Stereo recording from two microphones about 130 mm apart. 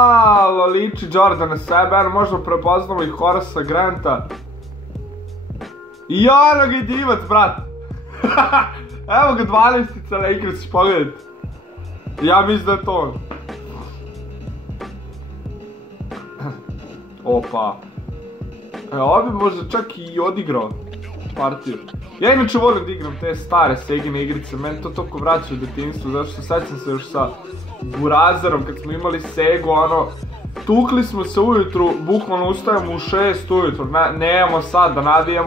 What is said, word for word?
malo liči Jordan na sebe, eno možda prepoznamo i Horace'a Granta. I ono ga je divac, brat. Evo ga dvanaestica Lakers, pogledajte. Ja mislim da je to on. Opa. E, ovo bi možda čak i odigrao partiju. Ja inače volim da igram te stare Segine igrice, meni to toliko vraća u detinjstvu, zato što sad sam se još sa Burazerom, kad smo imali Segu, ono, tukli smo se ujutru, bukvalno ustajemo u šest ujutru, nemamo sad da navijamo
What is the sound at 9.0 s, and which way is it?
A man's voice, 30° left (ahead or behind).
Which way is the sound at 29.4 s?
30° left (ahead or behind).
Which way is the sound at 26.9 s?
35° left (ahead or behind).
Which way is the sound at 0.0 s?
35° left (ahead or behind).